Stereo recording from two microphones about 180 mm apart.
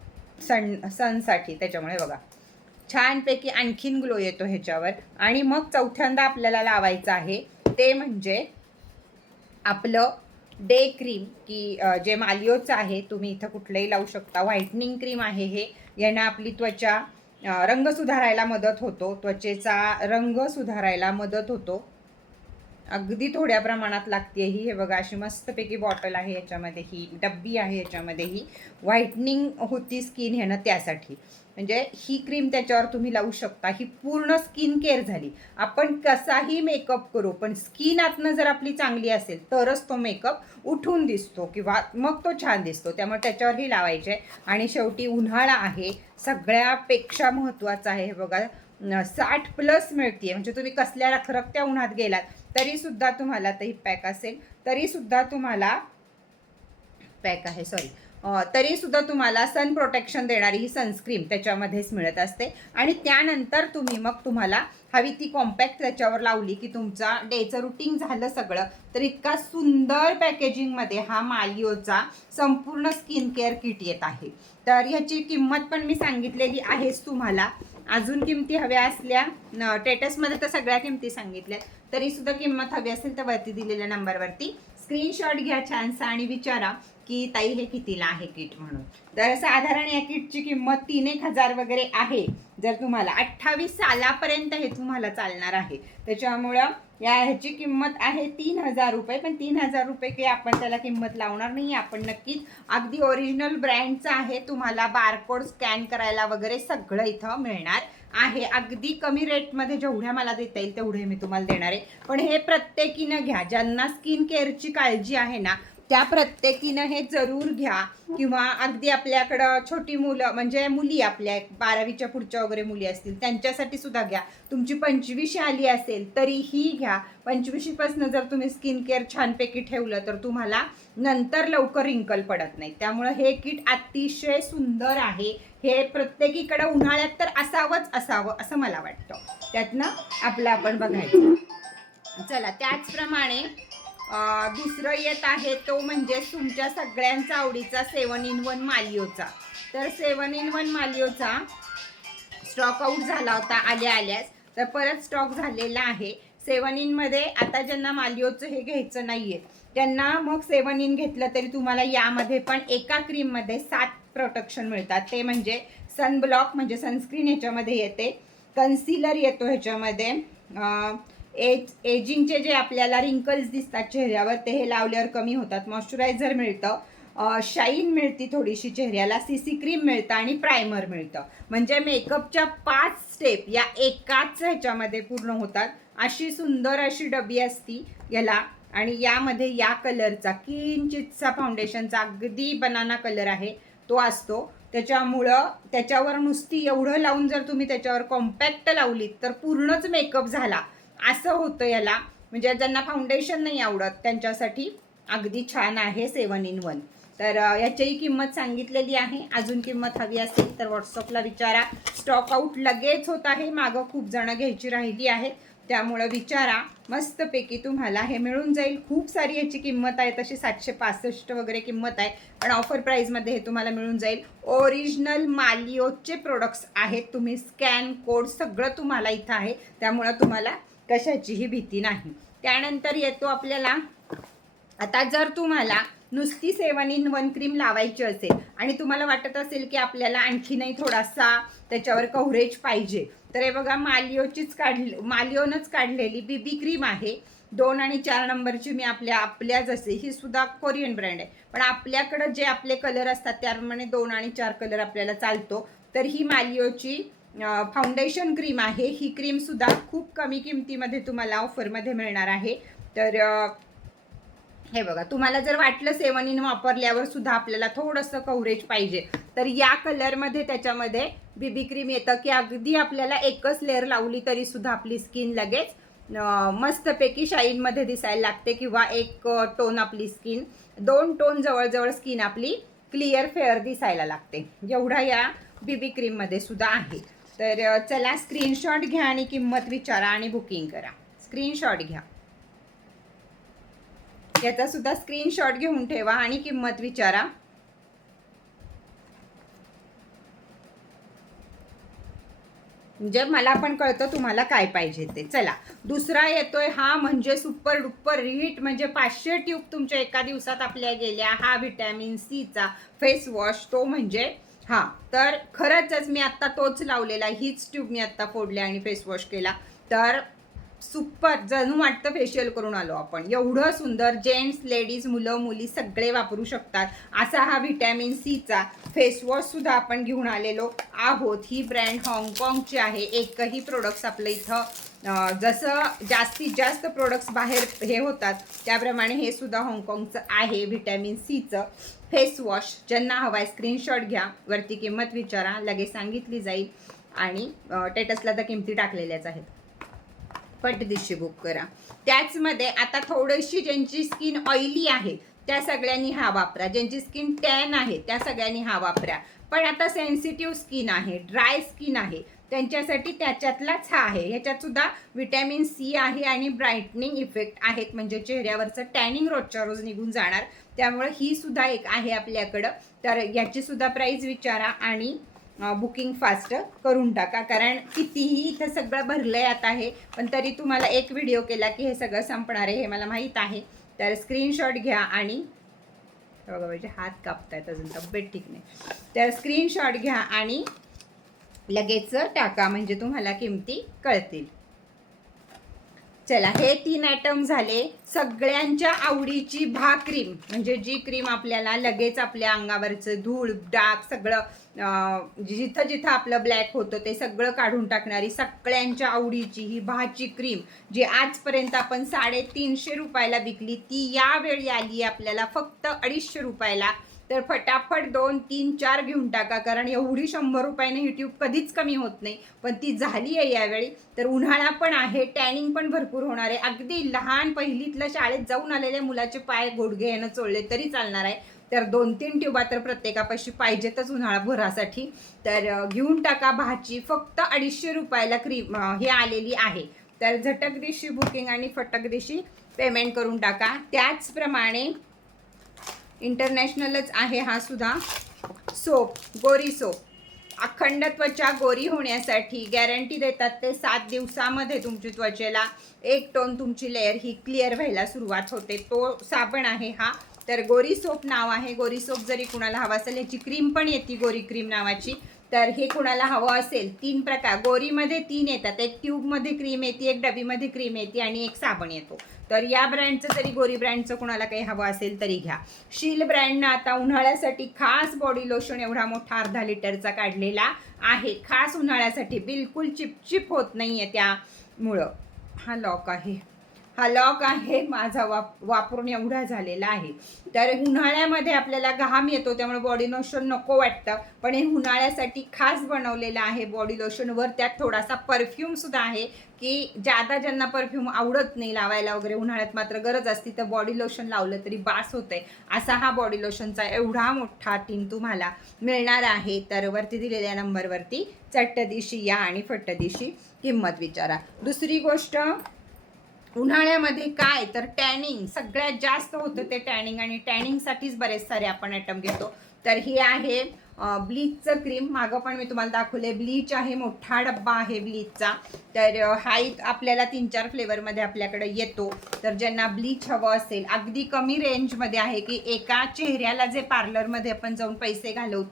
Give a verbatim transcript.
सण सणसाठी, त्याच्यामुळे बघा छानपैकी आणखीन ग्लो येतो ह्याच्यावर. आणि मग चौथ्यांदा आपल्याला लावायचं आहे ते म्हणजे आपलं डे क्रीम, की जे मालियोचं आहे, तुम्ही इथं कुठलंही लावू शकता. व्हाईटनिंग क्रीम आहे हे. यानं आपली त्वचा रंग सुधारायला मदत होतो, त्वचेचा रंग सुधारायला मदत होतो. अगदी थोड्या प्रमाणात लागते ही. हे बघा अशी मस्तपैकी बॉटल आहे याच्यामध्ये, ही डब्बी आहे याच्यामध्ये. ही व्हाईटनिंग होती स्किन ह्यानं त्यासाठी, म्हणजे ही क्रीम त्याच्यावर तुम्ही लावू शकता. ही पूर्ण स्किन केअर झाली. आपण कसाही मेकअप करू पण स्किन आतनं जर आपली चांगली असेल तरच तो मेकअप उठून दिसतो किंवा मग तो छान दिसतो. त्यामुळे त्याच्यावरही लावायचे. आणि शेवटी उन्हाळा आहे, सगळ्यापेक्षा महत्त्वाचं आहे. हे बघा साठ प्लस मिळते, म्हणजे तुम्ही कसल्या रखरखत्या उन्हात गेलात तरीसुद्धा तुम्हाला, तर ही पॅक असेल तरीसुद्धा तुम्हाला, पॅक आहे सॉरी तरीसुद्धा तुम्हाला सन प्रोटेक्शन देणारी ही सनस्क्रीम त्याच्यामध्येच मिळत असते. आणि त्यानंतर तुम्ही मग तुम्हाला हवी ती कॉम्पॅक्ट त्याच्यावर लावली की तुमचा डेचं रुटीन झालं सगळं. तर इतका सुंदर पॅकेजिंगमध्ये हा मालियोचा संपूर्ण स्किन केअर किट येत आहे. तर ह्याची किंमत पण मी सांगितलेली आहेच तुम्हाला. अजून किमती हव्या असल्या, स्टेटसमध्ये तर सगळ्या किमती सांगितल्या, तरीसुद्धा किंमत हवी असेल तर वरती दिलेल्या नंबरवरती स्क्रीनशॉट घ्या छानसा आणि विचारा की ताई हे कितीला आहे किट म्हणून. तर साधारण या किटची किंमत तीन एक हजार वगैरे आहे. जर तुम्हाला अठ्ठावीस सालापर्यंत हे तुम्हाला चालणार आहे, त्याच्यामुळं या ह्याची किंमत आहे तीन हजार रुपये. पण तीन हजार रुपये काही आपण त्याला किंमत लावणार नाही. आपण नक्कीच अगदी ओरिजिनल ब्रँडचं आहे. तुम्हाला बारकोड स्कॅन करायला वगैरे सगळं इथं मिळणार आहे. अगदी कमी रेटमध्ये जेवढ्या मला देता येईल तेवढे मी तुम्हाला देणार आहे. पण हे प्रत्येकीनं घ्या. ज्यांना स्किन केअरची काळजी आहे ना त्या प्रत्येकीनं हे जरूर घ्या. किंवा अगदी आपल्याकडं छोटी मुलं म्हणजे मुली आपल्या बारावीच्या पुढच्या वगैरे मुली असतील त्यांच्यासाठी सुद्धा घ्या. तुमची पंचवीशी आली असेल तरीही घ्या. पंचवीशीपासून जर तुम्ही स्किन केअर छानपैकी ठेवलं तर तुम्हाला नंतर लवकर रिंकल पडत नाही. त्यामुळं हे किट अतिशय सुंदर आहे. हे प्रत्येकीकडं उन्हाळ्यात तर असावंच असावं असं मला वाटतं. त्यातनं आपलं आपण बघायचं. चला त्याचप्रमाणे दुसरं येत आहे तो म्हणजे तुमच्या सगळ्यांचा आवडीचा सेवन इन वन मालियोचा. तर seven in one मालियोचा stock out झाला होता आल्या आल्यास, तर परत स्टॉक झालेला आहे. सेवन इनमध्ये आता ज्यांना मालियोचं हे घ्यायचं नाही आहे त्यांना मग सेवन इन घेतलं तरी तुम्हाला यामध्ये पण एका क्रीममध्ये सात प्रोटेक्शन मिळतात. ते म्हणजे सनब्लॉक म्हणजे सनस्क्रीन ह्याच्यामध्ये येते, कन्सिलर येतो ह्याच्यामध्ये, एज एजिंगचे जे आपल्याला रिंकल्स दिसतात चेहऱ्यावर ते हे लावल्यावर कमी होतात, मॉइश्चरायझर मिळतं, शाईन मिळती थोडीशी चेहऱ्याला, सी सी क्रीम मिळतं आणि प्रायमर मिळतं. म्हणजे मेकअपच्या पाच स्टेप या एकाच ह्याच्यामध्ये पूर्ण होतात. अशी सुंदर अशी डबी असती याला. आणि यामध्ये या कलरचा किंचितचा फाउंडेशनचा अगदी बनाना कलर आहे तो असतो. त्याच्यामुळं त्याच्यावर नुसती एवढं लावून जर तुम्ही त्याच्यावर कॉम्पॅक्ट लावलीत तर पूर्णच मेकअप झाला असं होतं याला. म्हणजे ज्यांना फाउंडेशन नाही आवडत त्यांच्यासाठी अगदी छान आहे सेवन इन वन. तर याच्याही किंमत सांगितलेली आहे. अजून किंमत हवी असेल तर व्हॉट्सअपला विचारा. स्टॉक आउट लगेच होत आहे. मागं खूप जणं घ्यायची राहिली आहेत त्यामुळं विचारा. मस्तपैकी तुम्हाला हे मिळून जाईल. खूप सारी याची किंमत आहे तशी सातशे पासष्ट वगैरे किंमत आहे पण ऑफर प्राईजमध्ये हे तुम्हाला मिळून जाईल. ओरिजिनल मालियोचे प्रोडक्ट्स आहेत. तुम्ही स्कॅन कोड सगळं तुम्हाला इथं आहे त्यामुळं तुम्हाला कशाचीही भीती नाही. त्यानंतर येतो आपल्याला आता जर तुम्हाला नुसती सेवन इन वन क्रीम लावायची असेल आणि तुम्हाला वाटत असेल की आपल्याला आणखीनही थोडासा त्याच्यावर कव्हरेज पाहिजे तर हे बघा मालियोचीच काढली मालियोनच काढलेली बीबी क्रीम आहे. दोन आणि चार नंबरची मी आपल्या आपल्या जसे ही सुद्धा कोरियन ब्रँड आहे पण आपल्याकडं जे आपले कलर असतात त्याप्रमाणे दोन आणि चार कलर आपल्याला चालतो. तर ही मालियोची फाउंडेशन क्रीम आहे. ही क्रीमसुद्धा खूप कमी किमतीमध्ये तुम्हाला ऑफरमध्ये मिळणार आहे. तर हे बघा तुम्हाला जर वाटलं सेवन इन वापरल्यावर सुद्धा आपल्याला थोडंसं कव्हरेज पाहिजे तर या कलरमध्ये त्याच्यामध्ये बीबी क्रीम येतं की अगदी आपल्याला एकच लेअर लावली तरी सुद्धा आपली स्किन लगेच मस्तपैकी शाईनमध्ये दिसायला लागते किंवा एक टोन आपली स्किन दोन टोन जवळजवळ स्किन आपली क्लिअर फेअर दिसायला लागते. एवढा या बीबी क्रीममध्ये सुद्धा आहे. तर चला स्क्रीनशॉट घ्या आणि किंमत विचारा आणि बुकिंग करा. स्क्रीनशॉट घ्या, याचा सुद्धा स्क्रीनशॉट घेऊन ठेवा आणि किंमत विचारा. म्हणजे मला पण कळतं तुम्हाला काय पाहिजे ते. चला दुसरा येतोय हा म्हणजे सुपर डुपर हिट, म्हणजे पाचशे ट्यूब तुमच्या एका दिवसात आपल्या गेल्या. हा व्हिटॅमिन सीचा फेस वॉश, तो म्हणजे हा तर खरंच मी आत्ता तोच लावलेला, हीच ट्यूब मी आत्ता फोडल्या आणि फेस वॉश केला. तर सुपर, जणू वाटतं फेशियल करून आलो आपण. एवढं सुंदर, जेंट्स लेडीज मुलं मुली सगळे वापरू शकतात असा हा व्हिटॅमिन सीचा फेस वॉशसुद्धा आपण घेऊन आलेलो आहोत. ही ब्रँड हाँगकाँगची आहे. एकही प्रोडक्ट्स आपलं इथं जसं जास्तीत जास्त प्रोडक्ट्स बाहेर हे होतात त्याप्रमाणे हे सुद्धा हाँगकाँगचं आहे व्हिटॅमिन सीचं फेस वॉश. ज्यांना हवाय स्क्रीनशॉट घ्या, वरती किंमत विचारा, लगेच सांगितली जाईल आणि स्टेटसला तर किमती टाकलेल्याच आहेत. पटदिशी बुक करा. त्याचमध्ये आता थोडीशी ज्यांची स्किन ऑइली आहे त्या सगळ्यांनी हा वापरा. ज्यांची स्किन टॅन आहे त्या सगळ्यांनी हा वापरा. पण आता सेन्सिटिव्ह स्किन आहे, ड्राय स्किन आहे, त्यांच्यासाठी त्याच्यातलाच हा आहे. ह्याच्यात सुद्धा व्हिटॅमिन सी आहे आणि ब्राईटनिंग इफेक्ट आहेत, म्हणजे चेहऱ्यावरचं टॅनिंग रोजच्या रोज निघून जाणार. त्यामुळे ही सुद्धा एक आहे आपल्याकडं. तर याची सुद्धा प्राईस विचारा आणि बुकिंग फास्ट करून टाका, कारण कितीही इथं सगळं भरलंय आता हे. पण तरी तुम्हाला एक व्हिडिओ केला की हे सगळं संपणार आहे हे मला माहीत आहे. तर स्क्रीनशॉट घ्या आणि बघा म्हणजे हात कापतायत, अजून तब्येत ठीक नाही. तर स्क्रीनशॉट घ्या आणि लगेच टाका, म्हणजे तुम्हाला किमती कळतील. चला हे तीन आयटम झाले. सगळ्यांच्या आवडीची भा क्रीम, म्हणजे जी क्रीम आपल्याला लगेच आपल्या अंगावरचं धूळ डाग सगळं जिथं जिथं आपलं ब्लॅक होतं ते सगळं काढून टाकणारी सगळ्यांच्या आवडीची ही भाची क्रीम, जी आजपर्यंत आपण साडेतीनशे रुपयाला विकली, ती यावेळी आली आपल्याला फक्त अडीचशे रुपयाला. तर फटाफट दोन तीन चार घेऊन टाका, कारण एवढी शंभर रुपयाने ही ट्यूब कधीच कमी होत नाही, पण ती झाली आहे यावेळी. तर उन्हाळा पण आहे, टॅनिंग पण भरपूर होणार आहे. अगदी लहान पहिलीतल्या शाळेत जाऊन आलेल्या मुलाचे पाय गुडघे यानं चोळले तरी चालणार आहे. तर दोन तीन ट्यूबा तर प्रत्येकापाशी पाहिजेतच उन्हाळाभरासाठी. तर घेऊन टाका भाची, फक्त अडीचशे रुपयाला क्रीम हे आलेली आहे. तर झटक दिवशी बुकिंग आणि फटक दिवशी पेमेंट करून टाका. त्याचप्रमाणे इंटरनॅशनलच आहे हा सुद्धा सोप, गोरी सोप. अखंड त्वचा गोरी होण्यासाठी गॅरंटी देतात ते सात दिवसामध्ये तुमची त्वचेला एक टोन तुमची लेअर ही क्लिअर व्हायला सुरुवात होते. तो साबण आहे हा. तर गोरी सोप नाव आहे. गोरी सोप जरी कुणाला हवा असेल, याची क्रीम पण येते गोरी क्रीम नावाची. तर हे कुणाला हवं असेल, तीन प्रकार गोरीमध्ये तीन येतात. एक ट्यूबमध्ये क्रीम येते, एक डबीमध्ये क्रीम येते आणि एक साबण येतो. तर या ब्रँडचं तरी गोरी ब्रँडचं कुणाला काही हवं असेल तरी घ्या. शील ब्रँडनं आता उन्हाळ्यासाठी खास बॉडी लोशन एवढा मोठा अर्धा लिटरचा काढलेला आहे, खास उन्हाळ्यासाठी. बिलकुल चिपचिप होत नाही आहे त्यामुळं. हा लॉक आहे, हा लॉक आहे माझा वाप वापरून एवढा झालेला आहे. तर उन्हाळ्यामध्ये आपल्याला घाम येतो त्यामुळे बॉडी लोशन नको वाटतं, पण हे उन्हाळ्यासाठी खास बनवलेलं आहे बॉडी लोशनवर. त्यात थोडासा परफ्यूमसुद्धा आहे की ज्यादा ज्यांना परफ्यूम आवडत नाही लावायला वगैरे, उन्हाळ्यात मात्र गरज असती तर बॉडी लोशन लावलं तरी बास होतंय, असा हा बॉडी लोशनचा एवढा मोठा टीन तुम्हाला मिळणार आहे. तर वरती दिलेल्या नंबरवरती चट्ट दिवशी या आणि फट्ट दिवशी किंमत विचारा. दुसरी गोष्ट, उन्हाळ्यामध्ये काय तर टॅनिंग सगळ्यात जास्त होतं ते टॅनिंग, आणि टॅनिंगसाठीच बरेच सारे आपण आयटम घेतो. तर हे आहे ब्लीचचं क्रीम. मागं पण मी तुम्हाला दाखवले, ब्लीच आहे, मोठा डब्बा आहे ब्लीचचा. तर हा आपल्याला तीन चार फ्लेवरमध्ये आपल्याकडे येतो. तर ज्यांना ब्लीच हवं असेल, अगदी कमी रेंजमध्ये आहे की एका चेहऱ्याला जे पार्लरमध्ये आपण जाऊन पैसे घालवतो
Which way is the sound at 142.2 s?
10° left (ahead or behind).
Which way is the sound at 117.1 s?
Centre (ahead or behind).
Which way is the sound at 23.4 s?
5° left (ahead or behind).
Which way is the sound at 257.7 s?
5° left (ahead or behind).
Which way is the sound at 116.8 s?
5° right (ahead or behind).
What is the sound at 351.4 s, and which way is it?
A woman's voice, 10° left (ahead or behind).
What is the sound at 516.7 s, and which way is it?
A woman's voice, centre (ahead or behind).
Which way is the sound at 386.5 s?
5° left (ahead or behind).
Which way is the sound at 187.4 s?
5° left (ahead or behind).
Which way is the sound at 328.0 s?
5° left (ahead or behind).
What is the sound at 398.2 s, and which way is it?
A woman's voice, 5° left (ahead or behind).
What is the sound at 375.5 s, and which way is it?
A woman's voice, 5° left (ahead or behind).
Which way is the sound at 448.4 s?
Centre (ahead or behind).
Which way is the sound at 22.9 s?
5° left (ahead or behind).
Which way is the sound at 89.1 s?
5° left (ahead or behind).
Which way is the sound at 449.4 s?
5° left (ahead or behind).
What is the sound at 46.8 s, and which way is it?
Speech, 10° left (ahead or behind).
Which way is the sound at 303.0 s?
10° left (ahead or behind).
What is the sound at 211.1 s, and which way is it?
A woman's voice, 10° left (ahead or behind).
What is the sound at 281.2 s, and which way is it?
A woman's voice, 5° left (ahead or behind).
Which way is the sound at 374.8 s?
5° left (ahead or behind).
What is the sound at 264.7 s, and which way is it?
A woman's voice, 5° left (ahead or behind).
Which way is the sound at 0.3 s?
5° left (ahead or behind).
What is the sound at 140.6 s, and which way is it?
Speech, 10° left (ahead or behind).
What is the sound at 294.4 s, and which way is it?
A woman's voice, 10° left (ahead or behind).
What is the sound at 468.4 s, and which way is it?
A woman's voice, 5° left (ahead or behind).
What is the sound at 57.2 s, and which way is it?
Speech, 5° left (ahead or behind).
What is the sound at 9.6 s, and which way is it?
A woman's voice, 10° left (ahead or behind).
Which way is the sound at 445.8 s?
5° left (ahead or behind).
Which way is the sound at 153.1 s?
5° left (ahead or behind).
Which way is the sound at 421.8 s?
5° left (ahead or behind).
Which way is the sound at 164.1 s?
5° left (ahead or behind).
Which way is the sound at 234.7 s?
5° left (ahead or behind).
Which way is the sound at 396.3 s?
15° left (ahead or behind).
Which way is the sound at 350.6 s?
15° left (ahead or behind).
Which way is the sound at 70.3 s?
5° left (ahead or behind).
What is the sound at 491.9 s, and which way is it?
Speech, 5° left (ahead or behind).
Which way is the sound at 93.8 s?
5° left (ahead or behind).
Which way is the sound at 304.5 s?
10° left (ahead or behind).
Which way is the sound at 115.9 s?
20° right (ahead or behind).